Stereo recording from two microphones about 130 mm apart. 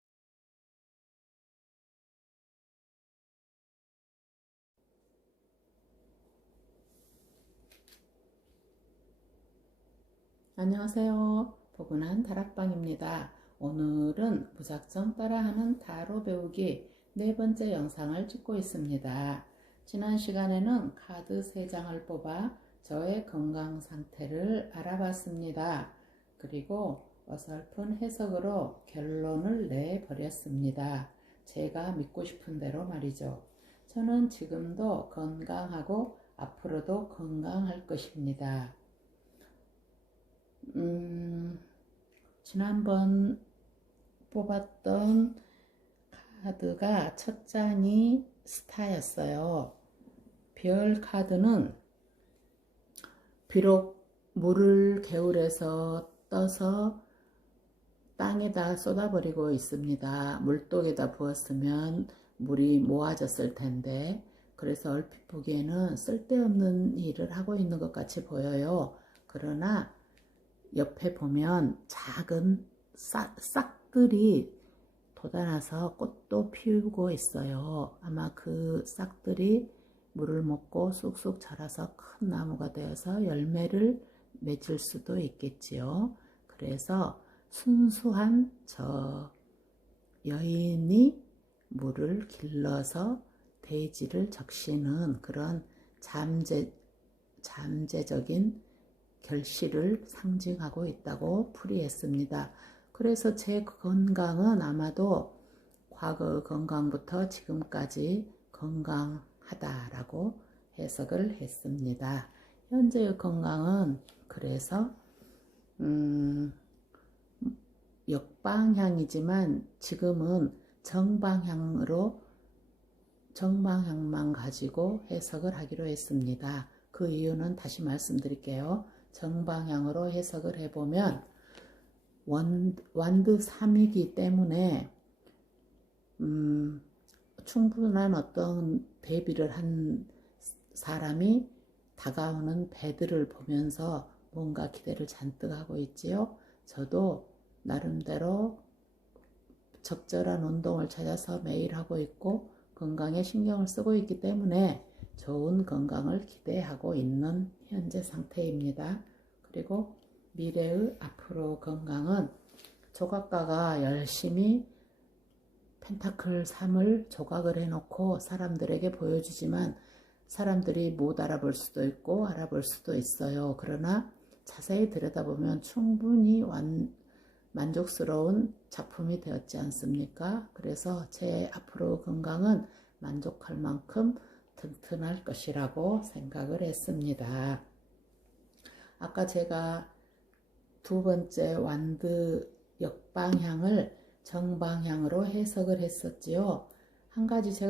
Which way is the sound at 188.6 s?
35° right (ahead or behind).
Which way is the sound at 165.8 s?
25° right (ahead or behind).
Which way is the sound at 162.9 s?
25° right (ahead or behind).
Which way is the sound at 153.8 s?
25° right (ahead or behind).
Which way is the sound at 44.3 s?
60° right (ahead or behind).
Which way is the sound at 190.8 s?
25° right (ahead or behind).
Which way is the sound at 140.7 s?
25° right (ahead or behind).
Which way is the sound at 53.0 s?
35° right (ahead or behind).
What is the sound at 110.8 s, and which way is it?
Speech, 35° right (ahead or behind).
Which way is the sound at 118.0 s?
25° right (ahead or behind).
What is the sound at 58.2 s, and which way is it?
Speech, 30° right (ahead or behind).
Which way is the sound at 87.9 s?
20° right (ahead or behind).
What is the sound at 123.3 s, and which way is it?
Speech, 30° right (ahead or behind).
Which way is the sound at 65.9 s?
30° right (ahead or behind).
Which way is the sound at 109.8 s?
25° right (ahead or behind).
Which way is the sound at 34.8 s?
40° right (ahead or behind).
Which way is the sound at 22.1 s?
40° right (ahead or behind).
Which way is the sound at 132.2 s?
25° right (ahead or behind).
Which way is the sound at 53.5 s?
30° right (ahead or behind).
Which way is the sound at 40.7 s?
40° right (ahead or behind).